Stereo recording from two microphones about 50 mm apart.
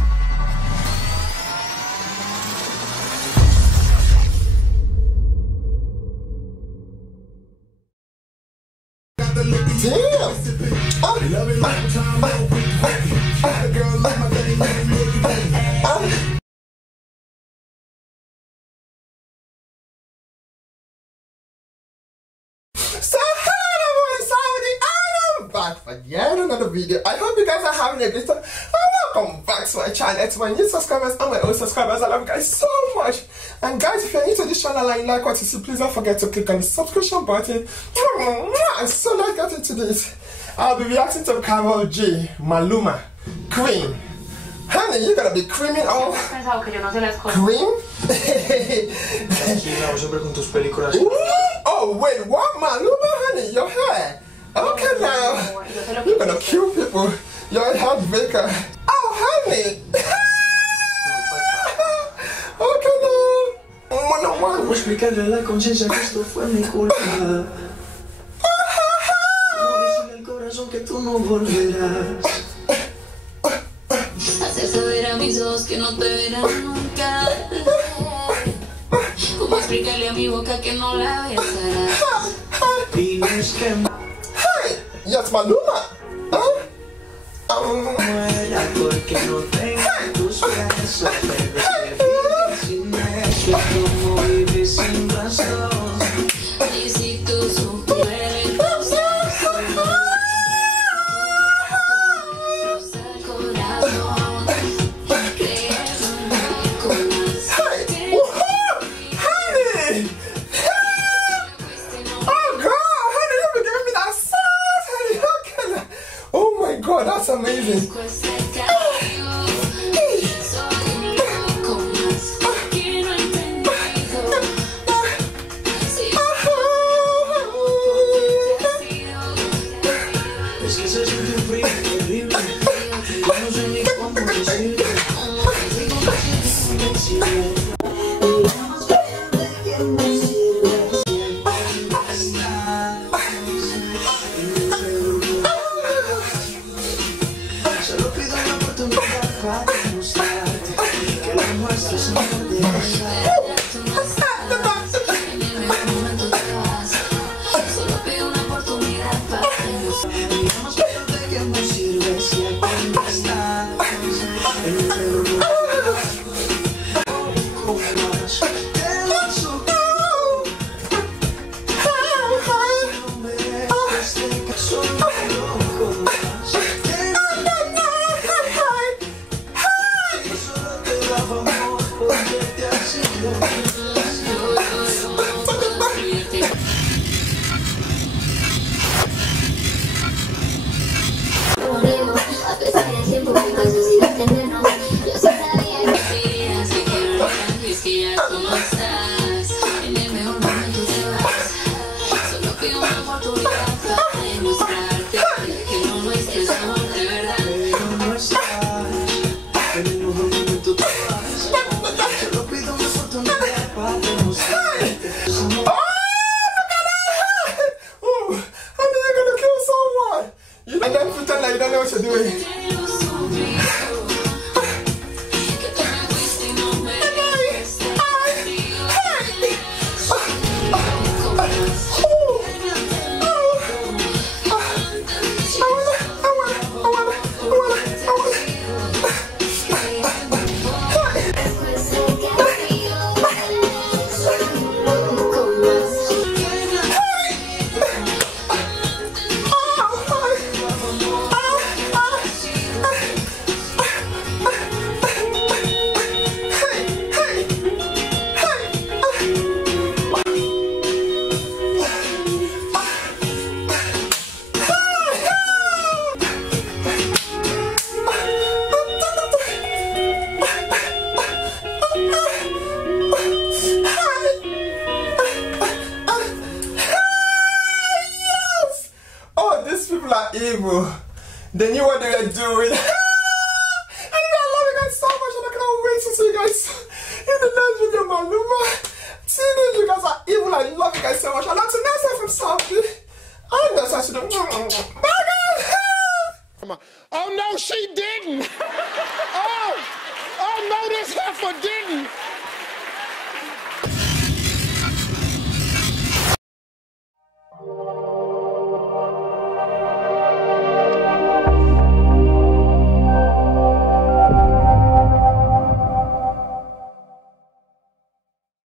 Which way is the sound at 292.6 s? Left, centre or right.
Centre.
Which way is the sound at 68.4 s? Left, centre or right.
Left.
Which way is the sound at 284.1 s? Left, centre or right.
Left.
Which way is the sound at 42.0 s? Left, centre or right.
Centre.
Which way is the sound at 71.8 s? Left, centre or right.
Centre.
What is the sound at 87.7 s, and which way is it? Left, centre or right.
Music, right.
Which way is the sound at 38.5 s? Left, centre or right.
Left.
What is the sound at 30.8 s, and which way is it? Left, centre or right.
Speech, left.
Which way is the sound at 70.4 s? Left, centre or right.
Right.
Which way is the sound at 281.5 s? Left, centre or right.
Right.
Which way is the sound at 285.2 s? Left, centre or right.
Centre.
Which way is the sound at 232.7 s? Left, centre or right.
Centre.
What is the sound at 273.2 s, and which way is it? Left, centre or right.
Music, right.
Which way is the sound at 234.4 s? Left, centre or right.
Centre.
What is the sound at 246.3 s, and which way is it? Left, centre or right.
Music, centre.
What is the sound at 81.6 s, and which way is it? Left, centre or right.
Music, centre.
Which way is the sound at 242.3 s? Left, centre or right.
Centre.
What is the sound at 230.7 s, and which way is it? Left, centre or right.
Music, centre.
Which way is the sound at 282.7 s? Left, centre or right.
Left.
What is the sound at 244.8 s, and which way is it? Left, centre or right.
Music, centre.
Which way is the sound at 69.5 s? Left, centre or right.
Left.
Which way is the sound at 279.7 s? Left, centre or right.
Centre.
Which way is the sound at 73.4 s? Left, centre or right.
Left.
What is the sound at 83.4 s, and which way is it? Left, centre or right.
Music, centre.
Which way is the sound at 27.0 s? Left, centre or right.
Left.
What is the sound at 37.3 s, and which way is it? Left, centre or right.
Speech, left.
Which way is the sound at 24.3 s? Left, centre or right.
Left.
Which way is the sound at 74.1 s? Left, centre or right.
Right.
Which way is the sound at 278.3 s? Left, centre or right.
Left.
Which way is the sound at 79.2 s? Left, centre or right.
Right.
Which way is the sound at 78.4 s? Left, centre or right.
Left.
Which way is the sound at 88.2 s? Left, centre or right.
Centre.